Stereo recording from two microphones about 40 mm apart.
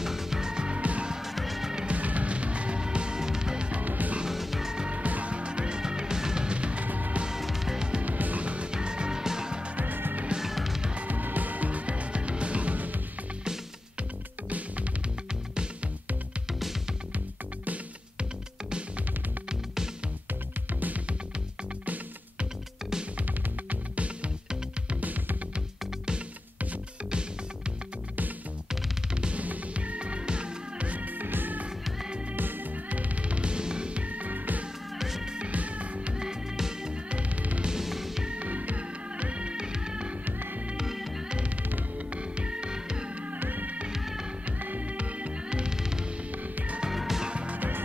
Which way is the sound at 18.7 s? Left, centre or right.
Right.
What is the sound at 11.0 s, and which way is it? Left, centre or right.
Music, right.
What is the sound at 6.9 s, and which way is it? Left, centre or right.
Music, right.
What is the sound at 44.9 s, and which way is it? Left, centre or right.
Music, right.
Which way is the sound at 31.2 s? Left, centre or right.
Right.